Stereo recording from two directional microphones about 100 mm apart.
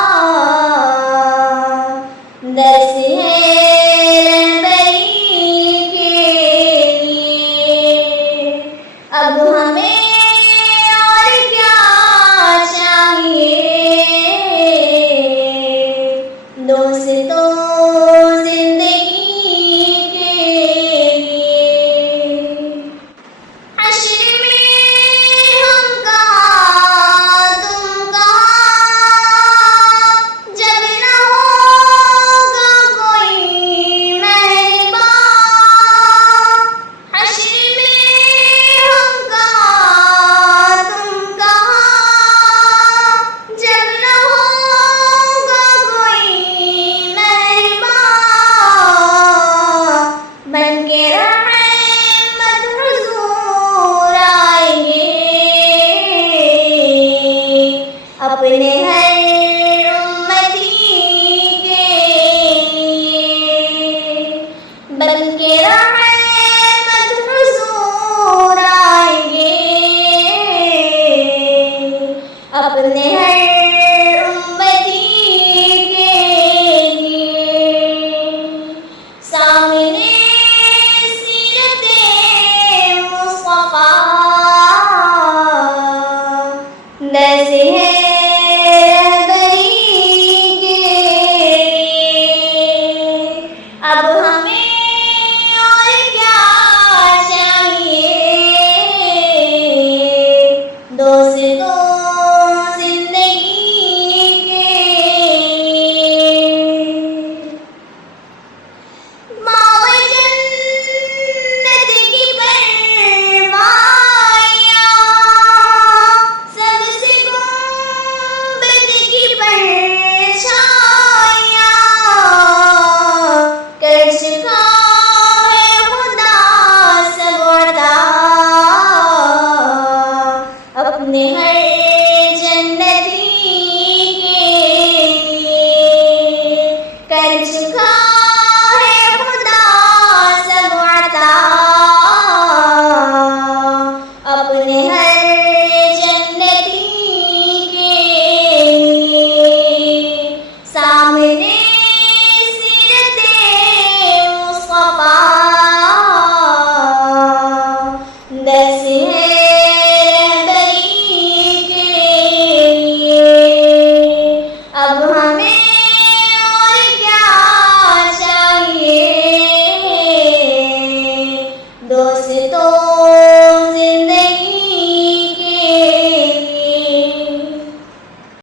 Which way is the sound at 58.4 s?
30° left (ahead or behind).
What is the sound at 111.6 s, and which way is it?
Child singing, 35° left (ahead or behind).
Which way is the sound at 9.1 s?
30° left (ahead or behind).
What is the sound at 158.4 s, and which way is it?
Child singing, 50° left (ahead or behind).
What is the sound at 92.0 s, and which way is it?
Music, 20° left (ahead or behind).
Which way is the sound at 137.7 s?
45° left (ahead or behind).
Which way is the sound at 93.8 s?
20° left (ahead or behind).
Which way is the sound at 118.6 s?
45° left (ahead or behind).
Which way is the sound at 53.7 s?
30° left (ahead or behind).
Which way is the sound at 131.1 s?
50° left (ahead or behind).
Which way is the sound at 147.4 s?
50° left (ahead or behind).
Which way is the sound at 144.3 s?
35° left (ahead or behind).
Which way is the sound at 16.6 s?
45° left (ahead or behind).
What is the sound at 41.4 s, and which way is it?
Child singing, 35° left (ahead or behind).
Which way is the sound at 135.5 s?
40° left (ahead or behind).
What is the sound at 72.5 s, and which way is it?
Child singing, 45° left (ahead or behind).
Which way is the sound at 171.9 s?
45° left (ahead or behind).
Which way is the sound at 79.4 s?
55° left (ahead or behind).